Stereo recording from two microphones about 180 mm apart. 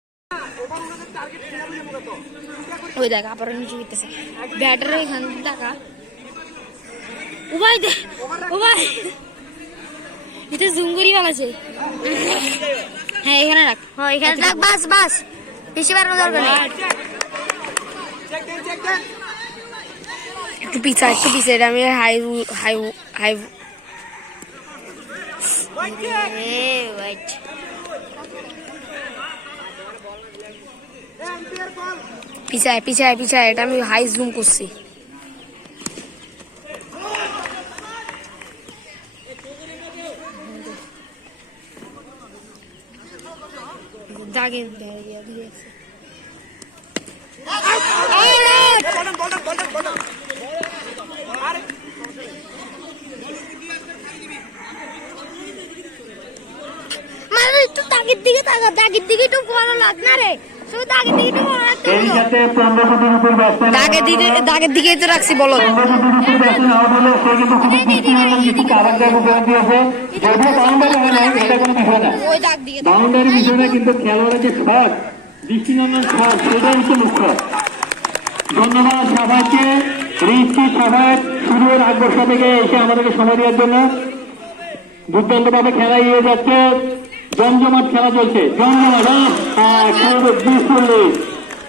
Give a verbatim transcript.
ওই দেখা আবার নিচে উঠতেছে ব্যাটারি এখান দেখা ও ভাই দে ও ভাই এটা জুঙ্গুরি वाला আছে হ্যাঁ এখানে রাখ হ্যাঁ এখানে রাখ বাস বাস বেশি বার দরকার নেই চেক দেন চেক দেন একটু পিছে একটু পিছে আমি হাই হাই হাই এ ওয়াইট পিছে পিছে পিছে এটা আমি হাই জুম করছি দাগে বের গিয়া দিয়েছে বলন বলন বলন বলন আরে মানে তো দাগের দিকে তাকা দাগের দিকে তো ভালো লাগ না রে শুধু দাগের দিকে তো ভালো লাগতো এই সাথে পনেরো ফুটের উপর ব্যস্ত দাগের দিকে দাগের দিকেই তো রাখছি বলো পনেরো ফুটের উপর ব্যস্ত না বলে সে কিন্তু খুব খুশি হলো কিছু কারণ জায়গা করে দিয়েছে যদি বাউন্ডারি হয় না এটা কোনো বিষয় না ওই দাগ দিকে বাউন্ডারি বিষয় না কিন্তু খেলোয়াড়ের যে শট দৃষ্টিনন্দন শট সেটাই হচ্ছে মুখ্য ধন্যবাদ সবাইকে রিস্কি সবাই শুরুর আগ্রহ থেকে এসে আমাদেরকে সময় দেওয়ার জন্য দুর্দান্তভাবে খেলা এগিয়ে যাচ্ছে জমজমাট খেলা চলছে জমজমাট খুব বিপুল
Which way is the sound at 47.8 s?
45° right (ahead or behind).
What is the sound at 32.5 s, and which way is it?
A woman's voice, centre (ahead or behind).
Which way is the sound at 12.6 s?
55° right (ahead or behind).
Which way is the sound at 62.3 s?
45° right (ahead or behind).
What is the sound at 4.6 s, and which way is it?
Speech, 30° right (ahead or behind).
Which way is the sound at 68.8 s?
50° right (ahead or behind).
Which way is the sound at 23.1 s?
5° right (ahead or behind).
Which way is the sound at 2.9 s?
25° right (ahead or behind).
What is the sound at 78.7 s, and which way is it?
A man's voice, 55° right (ahead or behind).